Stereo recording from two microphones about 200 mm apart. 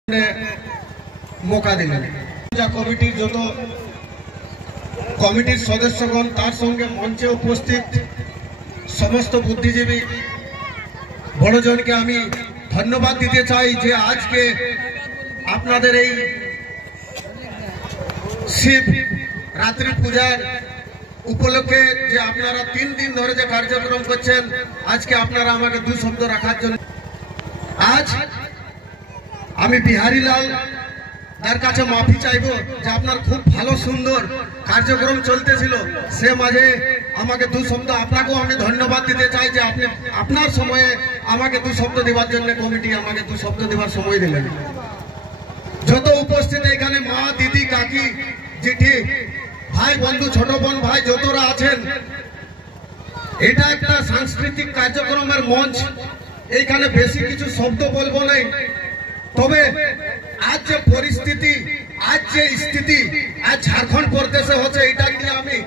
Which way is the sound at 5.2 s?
45° left (ahead or behind).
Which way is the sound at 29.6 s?
50° left (ahead or behind).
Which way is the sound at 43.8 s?
50° left (ahead or behind).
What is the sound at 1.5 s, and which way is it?
A man's voice, 50° left (ahead or behind).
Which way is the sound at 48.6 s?
50° left (ahead or behind).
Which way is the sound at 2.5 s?
25° left (ahead or behind).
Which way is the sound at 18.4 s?
50° left (ahead or behind).